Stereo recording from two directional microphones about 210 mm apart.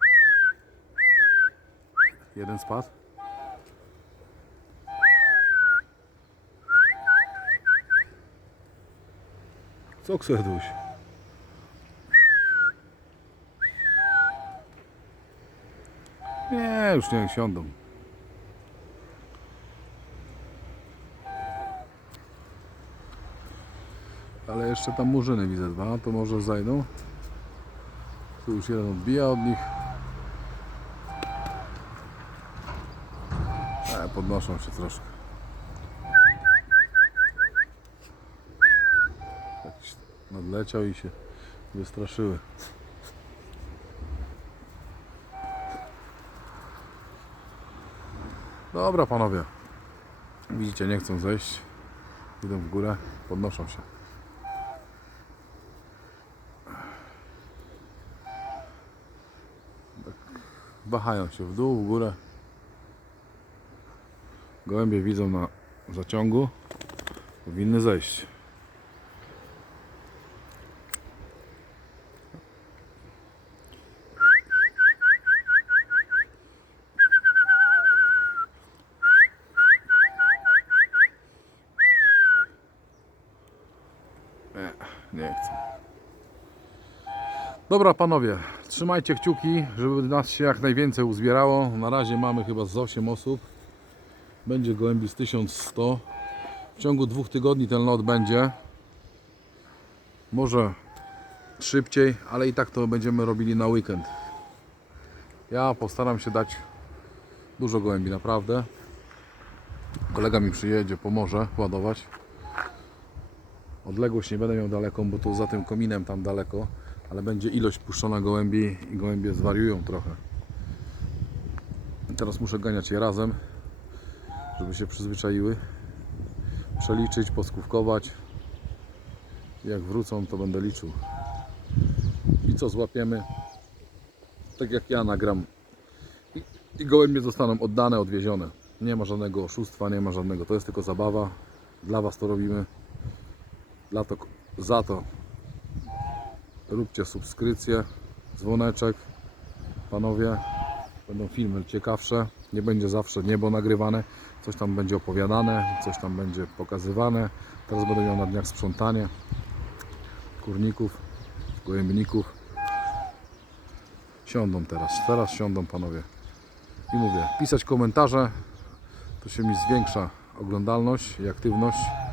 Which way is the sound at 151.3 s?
20° right (ahead or behind).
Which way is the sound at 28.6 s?
5° left (ahead or behind).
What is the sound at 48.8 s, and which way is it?
Speech, 10° left (ahead or behind).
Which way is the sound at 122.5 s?
15° right (ahead or behind).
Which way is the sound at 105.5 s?
Centre (ahead or behind).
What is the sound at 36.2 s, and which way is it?
Whistling, 10° left (ahead or behind).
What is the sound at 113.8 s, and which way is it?
Speech, centre (ahead or behind).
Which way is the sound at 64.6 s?
Centre (ahead or behind).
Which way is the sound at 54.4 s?
15° right (ahead or behind).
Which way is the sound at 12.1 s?
15° right (ahead or behind).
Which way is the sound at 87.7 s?
15° right (ahead or behind).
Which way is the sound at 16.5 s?
10° right (ahead or behind).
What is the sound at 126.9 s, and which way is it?
Speech, 15° right (ahead or behind).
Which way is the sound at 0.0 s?
10° right (ahead or behind).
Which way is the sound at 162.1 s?
15° right (ahead or behind).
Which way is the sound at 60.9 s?
10° left (ahead or behind).